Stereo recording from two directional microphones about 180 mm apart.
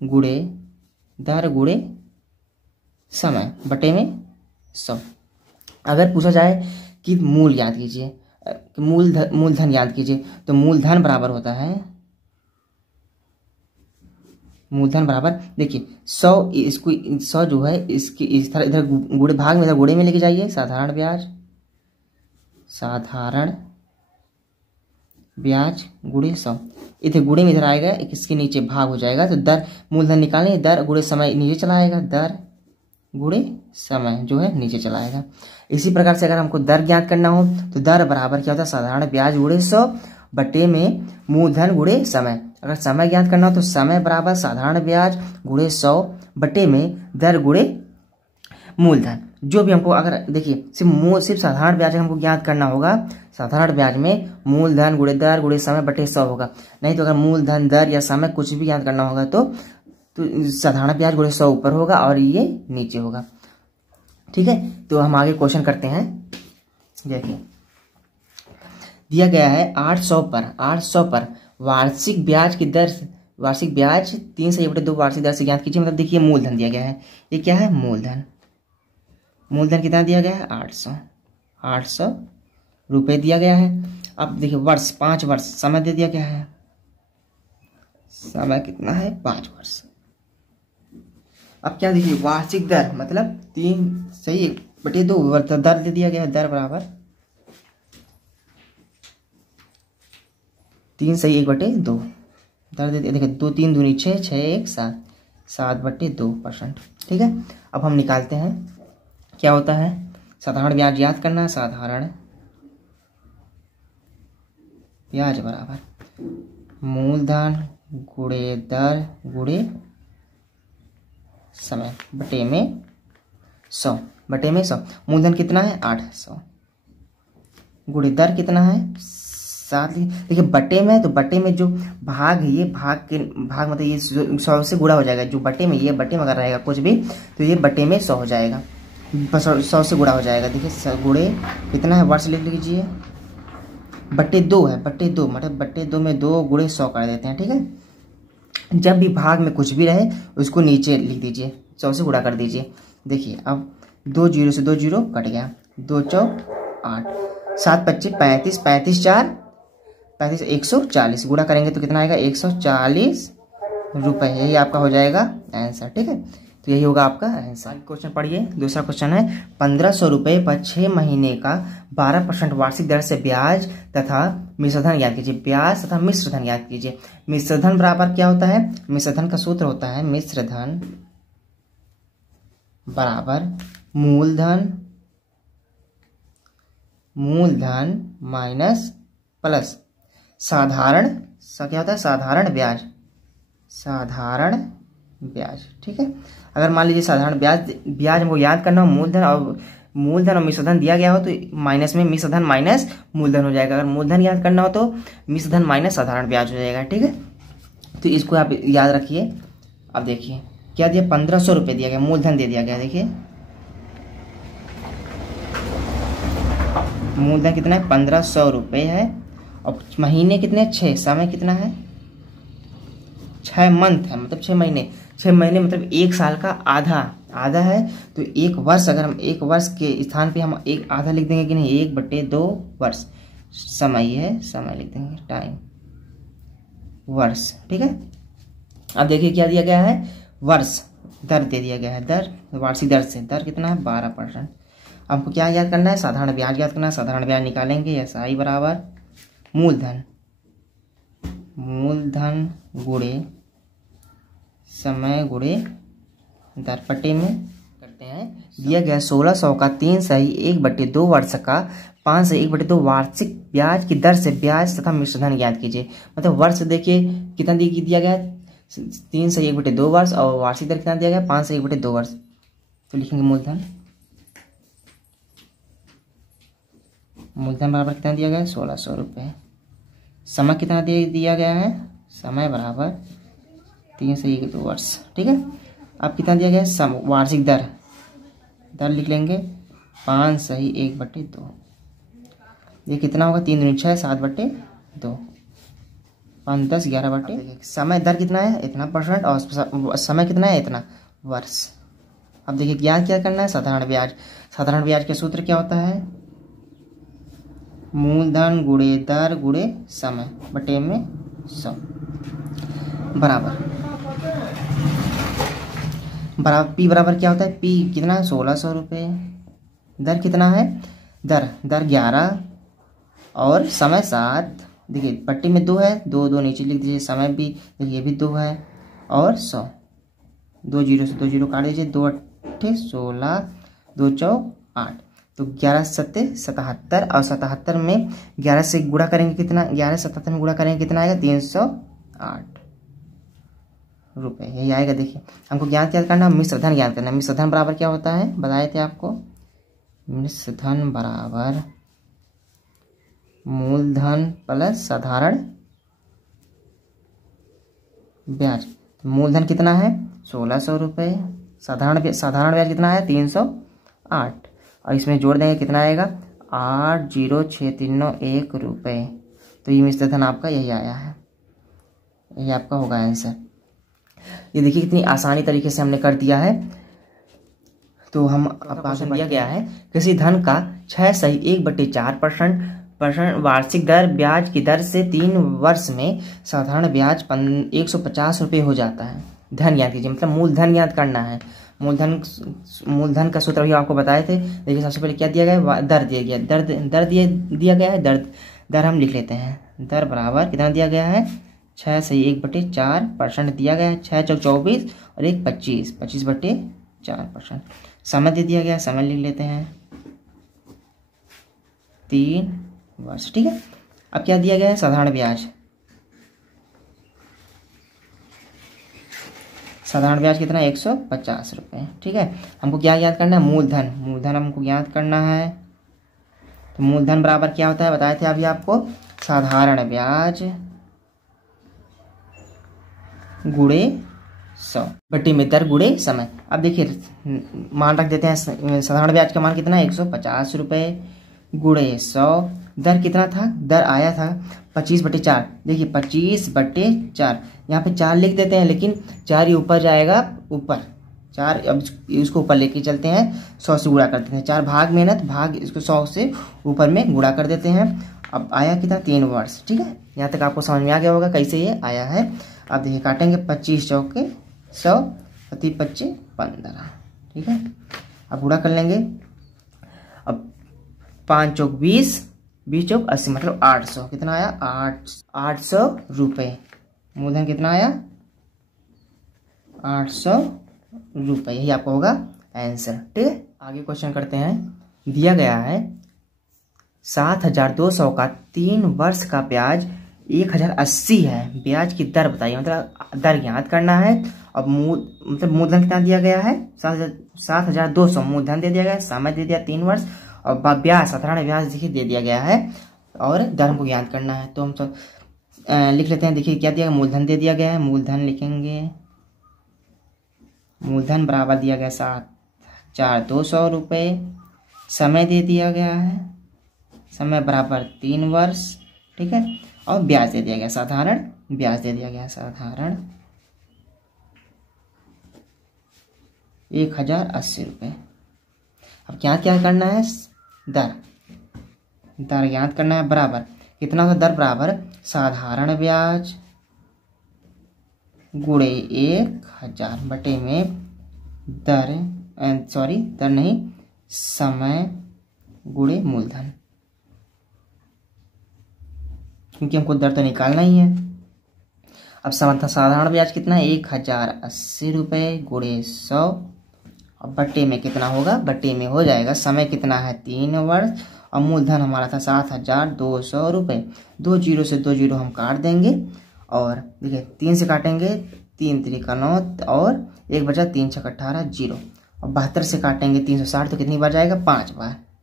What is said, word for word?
गुणे दर गुणे समय बटे में सौ। अगर पूछा जाए कि मूल याद कीजिए, मूल धन मूलधन याद कीजिए, तो मूलधन बराबर होता है, मूलधन बराबर देखिए सौ, इसको सौ जो है इसकी इस तरह इधर गुणे भाग में इधर गुणे में लेके जाइए, साधारण ब्याज साधारण ब्याज गुणे सौ, इधर गुणे में इधर आएगा, इसके नीचे भाग हो जाएगा, तो दर मूलधन निकालेंगे, दर गुणे समय नीचे चला आएगा, दर गुणे समय जो है नीचे चला आएगा। इसी प्रकार से अगर हमको दर ज्ञात करना हो तो दर बराबर क्या होता है, साधारण ब्याज गुणे सौ बटे में मूलधन गुणे समय। अगर समय ज्ञात करना हो तो समय बराबर साधारण ब्याज गुणे सौ बटे में दर गुणे मूलधन। जो भी हमको अगर देखिए सिर्फ मूल सिर्फ साधारण ब्याज हमको ज्ञात करना होगा, साधारण ब्याज में मूलधन गुणे दर गुणे समय बटे सौ होगा। नहीं तो अगर मूलधन दर या समय कुछ भी ज्ञात करना होगा तो तो साधारण ब्याज गुणे सौ ऊपर होगा और ये नीचे होगा। ठीक है, तो हम आगे क्वेश्चन करते हैं। देखिए दिया गया है आठ सौ पर आठ सौ पर वार्षिक ब्याज की दर, वार्षिक ब्याज तीन सौ बटे दो वार्षिक दर से ज्ञात कीजिए। मतलब देखिए मूलधन दिया गया है, ये क्या है मूलधन, मूलधन कितना दिया गया है आठ सौ आठ सौ रुपये दिया गया है। अब देखिए वर्ष पाँच वर्ष, समय दे दिया गया है, समय कितना है पाँच वर्ष। अब क्या देखिए वार्षिक दर मतलब तीन सही बटे दो दर दे दिया गया है, दर बराबर तीन सही एक बटे दो दर दे दिया, देखिए दो तीन दूनी छः, छः एक सात, सात बटे दो परसेंट। ठीक है, अब हम निकालते हैं क्या होता है, साधारण ब्याज याद करना, साधारण ब्याज बराबर मूलधन गुणे दर गुणे समय बटे में सौ बटे में सौ। मूलधन कितना है आठ सौ, गुणे दर कितना है सात। देखिए बटे में, तो बटे में जो भाग है ये भाग के भाग मतलब ये सौ से गुणा हो जाएगा, जो बटे में ये बटे में अगर रहेगा कुछ भी तो ये बटे में सौ हो जाएगा, सौ से गुणा हो जाएगा। देखिए गुणे कितना है वर्ष लिख लीजिए, बटे दो है, बटे दो मतलब बटे दो में दो गुणे सौ कर देते हैं। ठीक है, जब भी भाग में कुछ भी रहे उसको नीचे लिख दीजिए, सौ से गुणा कर दीजिए। देखिए अब दो जीरो से दो जीरो कट गया, दो चौ आठ, सात पच्चीस पैंतीस, पैंतीस चार पैंतीस, एक सौ चालीस गुणा करेंगे तो कितना आएगा एक सौ चालीस रुपये, यही आपका हो जाएगा आंसर। ठीक है, तो यही होगा आपका आंसर। क्वेश्चन पढ़िए, दूसरा क्वेश्चन है पंद्रह सौ रुपये पर छः महीने का बारह परसेंट वार्षिक दर से ब्याज तथा मिश्रधन याद कीजिए, ब्याज तथा मिश्रधन याद कीजिए। मिश्रधन बराबर क्या होता है, मिश्रधन का सूत्र होता है मिश्रधन बराबर मूलधन मूलधन माइनस प्लस साधारण सा क्या होता है साधारण ब्याज साधारण ब्याज। ठीक है, अगर मान लीजिए साधारण ब्याज ब्याज हमको याद करना हो, मूलधन और मूलधन और मिश्रधन दिया गया हो तो माइनस में मिश्रधन माइनस मूलधन हो जाएगा। अगर मूलधन याद करना हो तो मिश्रधन माइनस साधारण ब्याज हो जाएगा। ठीक है, तो इसको आप याद रखिए। अब देखिए क्या दिया, पंद्रह सौ रुपये दिया गया, मूलधन दे दिया गया। देखिए मूलधन कितना है पंद्रह सौ रुपये है और महीने कितने छः, समय कितना है छः मंथ है, मतलब छः महीने छः महीने मतलब एक साल का आधा आधा है। तो एक वर्ष, अगर हम एक वर्ष के स्थान पे हम एक आधा लिख देंगे कि नहीं, एक बटे दो वर्ष, समय है समय लिख देंगे, टाइम वर्ष। ठीक है, अब देखिए क्या दिया गया है, वर्ष दर दे दिया गया है, दर वार्षिक दर से दर कितना है बारह परसेंट। हमको क्या याद करना है, साधारण ब्याज याद करना है। साधारण ब्याज निकालेंगे, एस आई बराबर मूलधन मूलधन गुणे समय गुणे दर बटे में करते हैं। दिया गया सोलह सौ का तीन सही एक बटे दो वर्ष का पाँच सौ एक बटे दो वार्षिक ब्याज की दर से ब्याज तथा मिश्रधन ज्ञात कीजिए। मतलब वर्ष देखिए कितना दिया गया, तीन सौ एक बटे दो वर्ष और वार्षिक दर कितना दिया गया पाँच सौ एक बटे दो वर्ष। तो लिखेंगे मूलधन मूलधन बराबर कितना दिया गया है सोलह सौ रुपये। समय कितना दे दिया गया है, समय बराबर तीन सौ एक दो वर्ष। ठीक है, अब कितना दिया गया है सम वार्षिक दर दर लिख लेंगे पाँच सही एक बटे दो। ये कितना होगा, तीन दूनी छः, सात बट्टे दो, पाँच दस, ग्यारह बट्टे। समय दर कितना है, इतना परसेंट, और समय कितना है, इतना वर्ष। अब देखिए ज्ञात क्या करना है, साधारण ब्याज। साधारण ब्याज का सूत्र क्या होता है, मूलधन गुणे दर गुणे समय बटे में सौ बराबर बराबर पी बराबर क्या होता है, पी कितना है, सोलह सौ रुपये। दर कितना है, दर दर ग्यारह और समय सात। देखिए पट्टी में दो है, दो दो नीचे लिख दीजिए, समय भी ये भी दो है और सौ, दो जीरो से दो जीरो काट दीजिए, दो अट्ठे सोलह, दो चौ आठ, तो ग्यारह सत्ते सतहत्तर, और सतहत्तर में ग्यारह से गुणा करेंगे कितना, ग्यारह सतहत्तर में गुणा करेंगे कितना आएगा, तीन सौ आठ रुपये, यही आएगा। देखिए हमको ज्ञात क्या करना है, मिश्र धन ज्ञात करना है। मिश्र धन बराबर क्या होता है, बताए थे आपको, मिश्र धन बराबर मूलधन प्लस साधारण ब्याज। मूलधन कितना है, सोलह सौ रुपये, साधारण साधारण ब्याज कितना है, तीन सौ आठ, और इसमें जोड़ देंगे कितना आएगा, आठ जीरो छः तीन नौ एक रुपये। तो ये मिश्र धन आपका यही आया है, यही आपका होगा आंसर। ये देखिए कितनी आसानी तरीके से हमने कर दिया है। तो हम अब क्वेश्चन दिया गया है, किसी धन का छः सही एक बटे चार परसेंट परसेंट वार्षिक दर ब्याज की दर से तीन वर्ष में साधारण ब्याज एक सौ पचास रुपये हो जाता है। धन ज्ञात कीजिए, मतलब मूलधन ज्ञात करना है। मूलधन मूलधन का सूत्र भी आपको बताए थे। देखिए सबसे पहले क्या दिया गया, दर दिया गया, दर दर दिया दिया गया है, दर दर हम लिख लेते हैं। दर बराबर कितना दिया गया है, छः सही एक बटे चार परसेंट दिया गया है, छः चौक चौबीस और एक पच्चीस, पच्चीस बटे चार परसेंट। समय दे दिया गया, समय लिख लेते हैं तीन वर्ष, ठीक है। अब क्या दिया गया है, साधारण ब्याज। साधारण ब्याज कितना, एक सौ पचास रुपये, ठीक है। हमको क्या याद करना है, मूलधन। मूलधन हमको याद करना है, तो मूलधन बराबर क्या होता है, बताए थे अभी आपको, साधारण ब्याज गुणे सौ बट्टी में दर गुणे समय। अब देखिए मान रख देते हैं, साधारण ब्याज का मान कितना है, एक सौ पचास रुपये गुणे सौ। दर कितना था, दर आया था पच्चीस बटे चार। देखिए पच्चीस बटे चार, यहाँ पे चार लिख देते हैं, लेकिन चार ही ऊपर जाएगा, ऊपर चार, अब इसको ऊपर लेके चलते हैं, सौ से गुणा कर देते हैं। चार भाग मेहनत, भाग इसको सौ से ऊपर में गुणा कर देते हैं। अब आया कितना, तीन वर्ष, ठीक है। यहाँ तक आपको समझ में आ गया होगा कैसे ये आया है। अब देखिए काटेंगे, पच्चीस चौके सौ, पति पच्चीस पंद्रह, ठीक है। अब गुणा कर लेंगे, अब पाँच चौक बीस, बीस चौक अस्सी, मतलब आठ सौ, कितना आया, आठ आठ सौ रुपये। मूलधन कितना आया, आठ सौ रुपये, यही आपको होगा आंसर, ठीक है। आगे क्वेश्चन करते हैं। दिया गया है सात हजार दो सौ का तीन वर्ष का ब्याज एक हजार अस्सी है, ब्याज की दर बताइए, मतलब दर ज्ञात करना है। अब मूल मतलब मूलधन कितना दिया गया है, सात हजार सात हजार दो सौ मूलधन दे दिया गया है, समय दे दिया तीन वर्ष, और ब्याज साधारण ब्याज देखिए दे दिया गया है, और दर हमको ज्ञात करना है। तो हम सब लिख लेते हैं। देखिए क्या दिया गया, मूलधन दे दिया गया है, मूलधन लिखेंगे, मूलधन बराबर दिया गया सात हजार दो सौ रुपये, समय दे दिया गया है, समय बराबर तीन वर्ष, ठीक है, और ब्याज दे दिया गया, साधारण ब्याज दे दिया गया, साधारण एक हजार अस्सी रुपये। अब क्या क्या करना है, दर दर याद करना है, बराबर कितना था, दर बराबर साधारण ब्याज गुणे एक हजार बटे में दर सॉरी दर नहीं समय गुणे मूलधन, क्योंकि हमको दर तो निकालना ही है। अब समझता साधारण ब्याज कितना है, एक हजार अस्सी रुपये गुणे सौ, और बट्टे में कितना होगा, बट्टे में हो जाएगा समय कितना है, तीन वर्ष, और मूलधन हमारा था सात हजार दो सौ रुपये। दो जीरो से दो जीरो हम काट देंगे, और देखिए तीन से काटेंगे, तीन त्रिका नौ, और एक बचा तीन छः अट्ठारह जीरो, और बहत्तर से काटेंगे तीन सौ साठ, तो कितनी बार जाएगा, पाँच बार।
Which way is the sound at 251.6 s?
35° right (ahead or behind).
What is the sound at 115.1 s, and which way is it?
Speech, 35° right (ahead or behind).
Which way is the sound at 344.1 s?
15° right (ahead or behind).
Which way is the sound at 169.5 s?
20° right (ahead or behind).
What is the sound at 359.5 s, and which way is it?
Speech, 20° right (ahead or behind).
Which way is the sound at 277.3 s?
35° right (ahead or behind).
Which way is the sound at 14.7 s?
30° right (ahead or behind).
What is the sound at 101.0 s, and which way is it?
Speech, 20° right (ahead or behind).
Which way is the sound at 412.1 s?
30° right (ahead or behind).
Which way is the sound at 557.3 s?
25° right (ahead or behind).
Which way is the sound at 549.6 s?
30° right (ahead or behind).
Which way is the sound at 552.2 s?
20° right (ahead or behind).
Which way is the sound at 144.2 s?
25° right (ahead or behind).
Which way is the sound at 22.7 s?
25° right (ahead or behind).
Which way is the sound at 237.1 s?
35° right (ahead or behind).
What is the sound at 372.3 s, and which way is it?
Speech, 20° right (ahead or behind).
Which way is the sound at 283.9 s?
30° right (ahead or behind).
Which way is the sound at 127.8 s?
25° right (ahead or behind).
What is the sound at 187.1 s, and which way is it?
Speech, 30° right (ahead or behind).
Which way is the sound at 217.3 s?
35° right (ahead or behind).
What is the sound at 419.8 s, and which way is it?
Speech, 30° right (ahead or behind).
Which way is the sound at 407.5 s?
35° right (ahead or behind).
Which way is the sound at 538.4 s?
25° right (ahead or behind).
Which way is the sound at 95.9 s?
30° right (ahead or behind).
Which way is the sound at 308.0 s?
25° right (ahead or behind).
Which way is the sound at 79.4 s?
40° right (ahead or behind).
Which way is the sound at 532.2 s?
30° right (ahead or behind).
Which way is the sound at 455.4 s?
25° right (ahead or behind).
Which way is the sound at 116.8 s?
30° right (ahead or behind).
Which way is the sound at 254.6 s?
30° right (ahead or behind).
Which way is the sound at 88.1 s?
35° right (ahead or behind).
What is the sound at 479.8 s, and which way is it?
Speech, 35° right (ahead or behind).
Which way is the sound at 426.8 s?
35° right (ahead or behind).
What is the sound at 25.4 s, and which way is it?
Speech, 30° right (ahead or behind).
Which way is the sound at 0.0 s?
35° right (ahead or behind).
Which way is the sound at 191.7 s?
15° right (ahead or behind).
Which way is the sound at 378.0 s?
20° right (ahead or behind).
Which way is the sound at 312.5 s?
25° right (ahead or behind).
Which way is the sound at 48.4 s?
Centre (ahead or behind).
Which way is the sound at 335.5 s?
20° right (ahead or behind).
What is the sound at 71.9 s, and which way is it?
Speech, 20° right (ahead or behind).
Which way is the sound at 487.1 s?
15° right (ahead or behind).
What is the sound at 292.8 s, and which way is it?
A woman's voice, 25° right (ahead or behind).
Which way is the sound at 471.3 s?
5° right (ahead or behind).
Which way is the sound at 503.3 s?
25° right (ahead or behind).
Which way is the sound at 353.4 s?
25° right (ahead or behind).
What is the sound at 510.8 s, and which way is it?
Speech, 35° right (ahead or behind).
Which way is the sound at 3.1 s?
35° right (ahead or behind).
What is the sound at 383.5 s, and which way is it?
Speech, 5° right (ahead or behind).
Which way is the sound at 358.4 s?
20° right (ahead or behind).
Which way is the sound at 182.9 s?
25° right (ahead or behind).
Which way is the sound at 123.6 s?
20° right (ahead or behind).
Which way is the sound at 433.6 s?
35° right (ahead or behind).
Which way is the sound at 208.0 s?
20° right (ahead or behind).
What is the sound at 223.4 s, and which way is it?
Speech, 35° right (ahead or behind).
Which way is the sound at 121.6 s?
30° right (ahead or behind).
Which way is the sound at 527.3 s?
30° right (ahead or behind).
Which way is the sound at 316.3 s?
20° right (ahead or behind).